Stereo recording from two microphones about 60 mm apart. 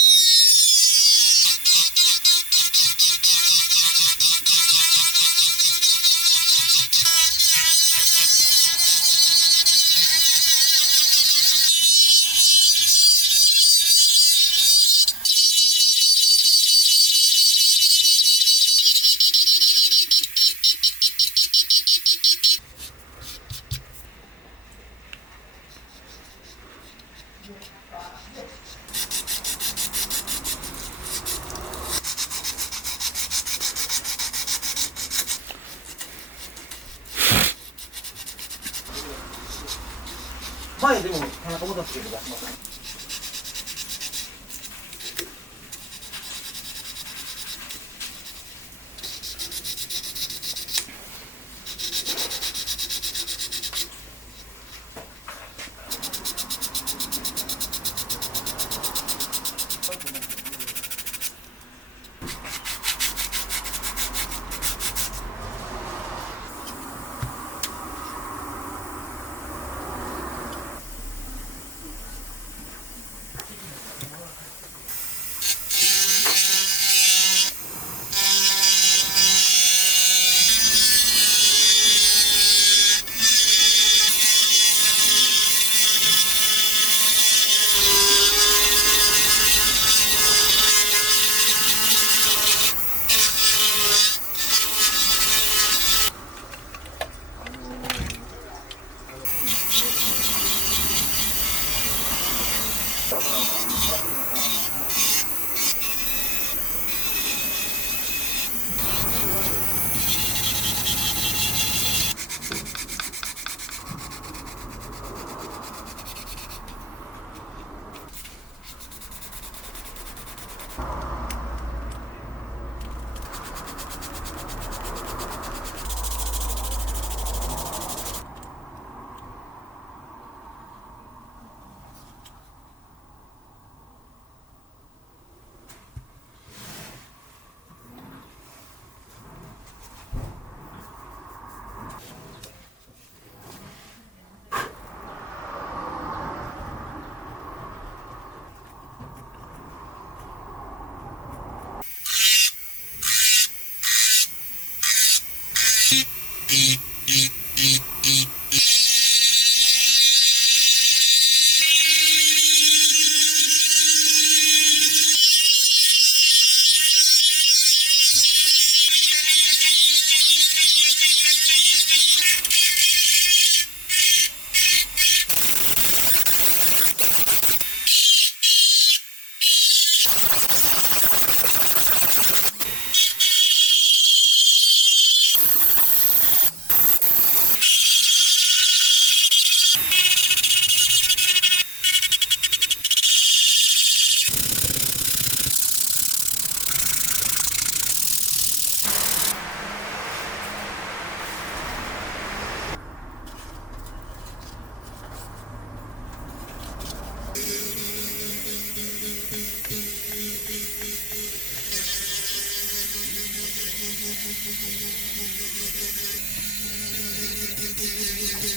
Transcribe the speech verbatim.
前でも田中元つけて出しますね。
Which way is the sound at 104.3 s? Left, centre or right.
Centre.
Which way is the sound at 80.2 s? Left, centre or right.
Centre.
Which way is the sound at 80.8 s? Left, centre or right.
Centre.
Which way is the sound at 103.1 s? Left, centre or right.
Centre.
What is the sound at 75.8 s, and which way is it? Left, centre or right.
Music, centre.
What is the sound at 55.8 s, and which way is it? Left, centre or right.
Insect, centre.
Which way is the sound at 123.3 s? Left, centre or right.
Centre.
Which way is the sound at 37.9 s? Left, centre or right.
Centre.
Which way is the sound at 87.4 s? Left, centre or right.
Centre.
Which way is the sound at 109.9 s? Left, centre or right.
Centre.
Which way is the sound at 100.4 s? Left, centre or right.
Centre.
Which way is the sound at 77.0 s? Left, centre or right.
Centre.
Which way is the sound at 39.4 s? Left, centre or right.
Centre.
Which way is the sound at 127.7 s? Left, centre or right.
Centre.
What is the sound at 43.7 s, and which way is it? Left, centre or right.
Writing, centre.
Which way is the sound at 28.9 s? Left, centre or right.
Centre.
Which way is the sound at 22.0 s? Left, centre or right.
Centre.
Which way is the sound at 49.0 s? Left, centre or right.
Centre.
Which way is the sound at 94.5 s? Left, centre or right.
Centre.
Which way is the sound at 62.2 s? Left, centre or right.
Centre.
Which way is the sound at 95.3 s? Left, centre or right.
Centre.